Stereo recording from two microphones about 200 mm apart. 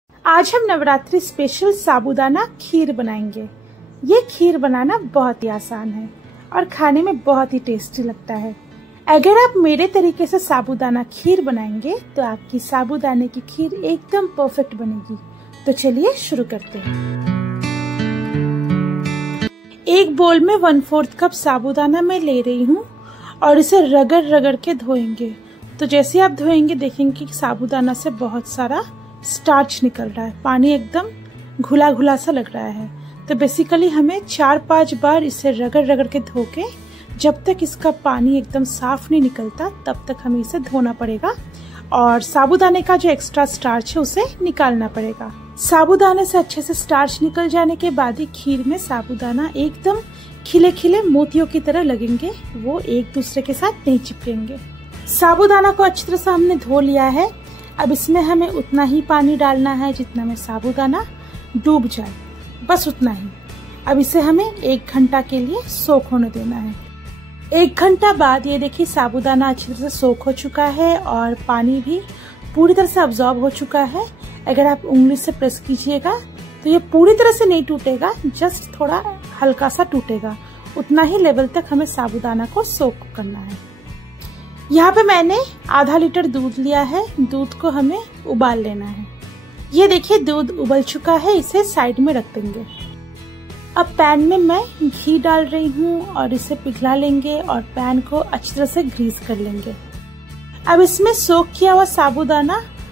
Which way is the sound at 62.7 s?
5° right (ahead or behind).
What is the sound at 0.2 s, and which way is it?
A woman's voice, 10° right (ahead or behind).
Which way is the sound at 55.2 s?
Centre (ahead or behind).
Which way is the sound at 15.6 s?
10° right (ahead or behind).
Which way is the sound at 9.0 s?
10° right (ahead or behind).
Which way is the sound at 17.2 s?
Centre (ahead or behind).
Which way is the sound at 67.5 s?
10° right (ahead or behind).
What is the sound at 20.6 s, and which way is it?
A woman's voice, centre (ahead or behind).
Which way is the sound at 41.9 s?
Centre (ahead or behind).